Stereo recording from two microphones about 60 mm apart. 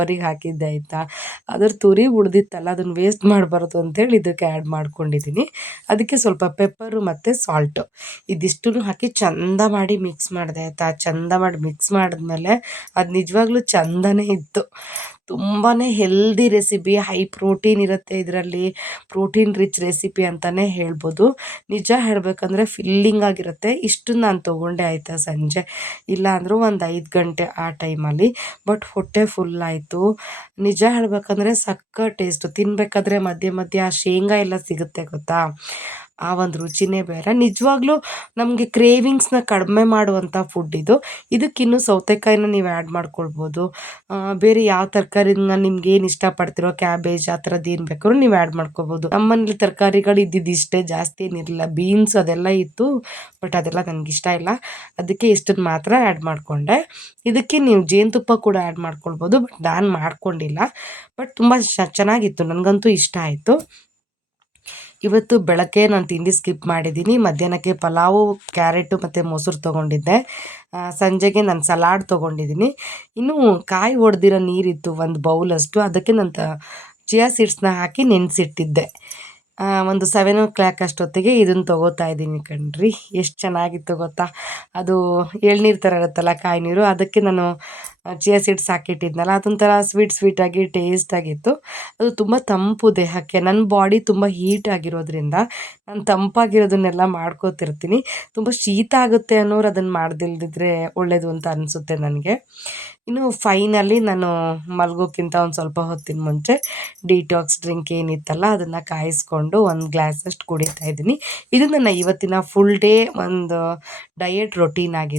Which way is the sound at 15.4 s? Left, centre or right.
Centre.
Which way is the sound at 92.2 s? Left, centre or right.
Right.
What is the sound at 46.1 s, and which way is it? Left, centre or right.
A woman's voice, right.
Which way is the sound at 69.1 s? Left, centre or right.
Right.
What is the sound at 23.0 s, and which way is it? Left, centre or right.
Speech, right.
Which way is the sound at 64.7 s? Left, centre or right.
Right.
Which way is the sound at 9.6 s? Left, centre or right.
Right.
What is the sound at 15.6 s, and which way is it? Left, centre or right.
Speech, right.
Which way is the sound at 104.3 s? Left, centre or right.
Right.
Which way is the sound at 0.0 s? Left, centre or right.
Right.